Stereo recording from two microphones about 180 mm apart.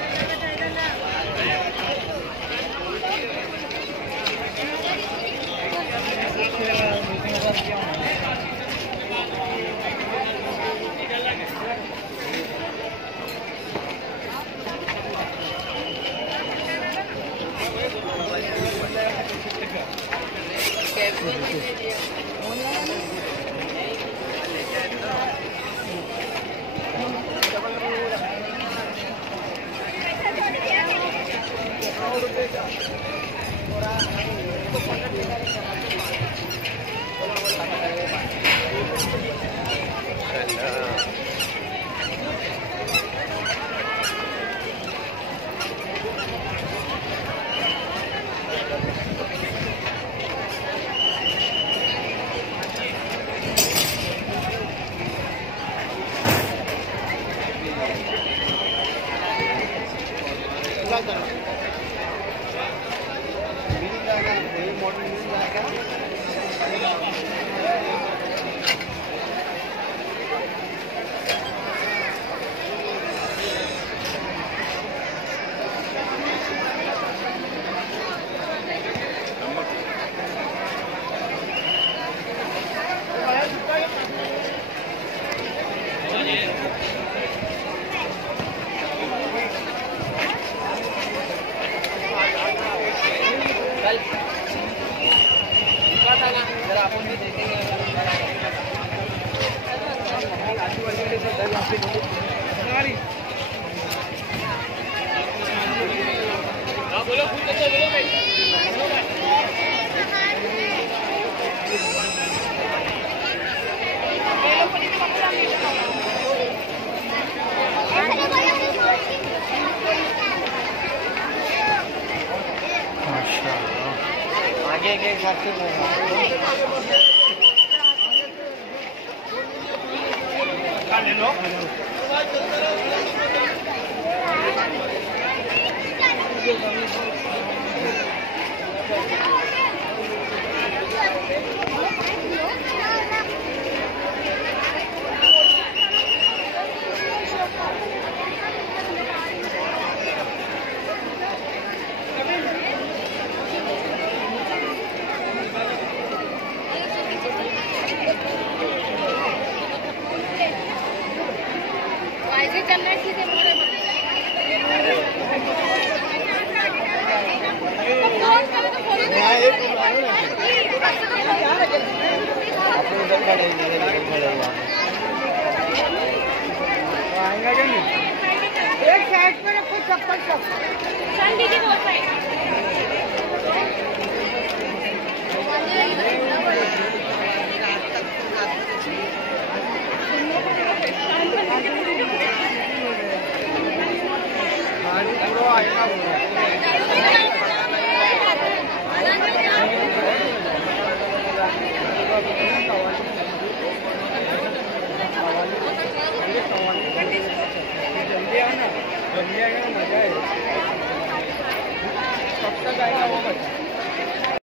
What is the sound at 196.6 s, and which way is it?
Chatter, 70° right (ahead or behind).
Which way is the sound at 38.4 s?
50° right (ahead or behind).